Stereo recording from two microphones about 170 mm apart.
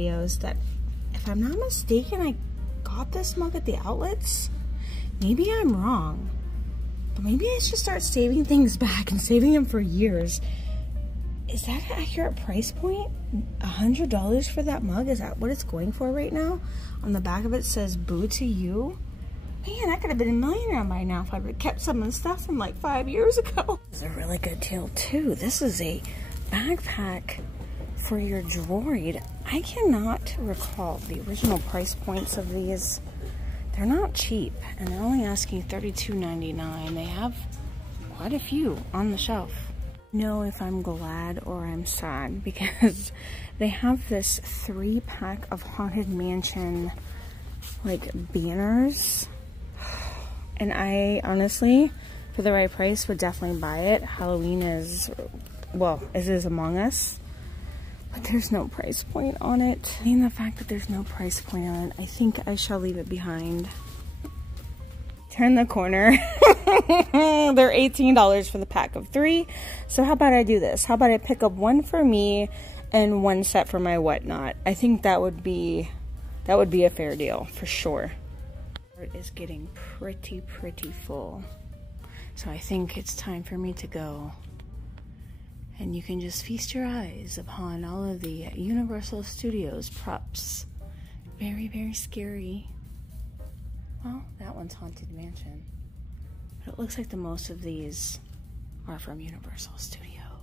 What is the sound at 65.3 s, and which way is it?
Speech, 10° left (ahead or behind).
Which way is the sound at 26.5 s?
10° left (ahead or behind).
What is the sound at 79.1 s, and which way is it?
Speech, centre (ahead or behind).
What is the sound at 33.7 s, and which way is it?
Speech, 5° left (ahead or behind).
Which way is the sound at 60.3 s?
10° left (ahead or behind).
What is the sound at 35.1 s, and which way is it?
Speech, 5° left (ahead or behind).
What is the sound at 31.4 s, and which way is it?
A woman's voice, 15° left (ahead or behind).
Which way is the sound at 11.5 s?
5° left (ahead or behind).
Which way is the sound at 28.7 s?
5° left (ahead or behind).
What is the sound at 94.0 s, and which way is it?
A woman's voice, 15° right (ahead or behind).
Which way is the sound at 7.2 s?
25° left (ahead or behind).